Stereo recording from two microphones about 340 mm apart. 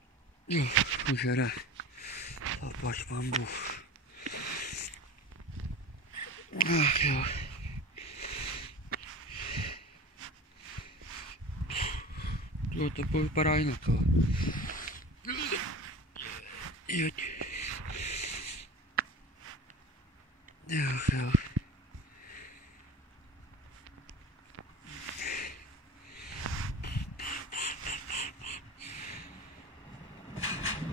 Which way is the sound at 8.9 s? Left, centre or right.
Right.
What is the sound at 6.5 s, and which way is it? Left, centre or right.
Speech, left.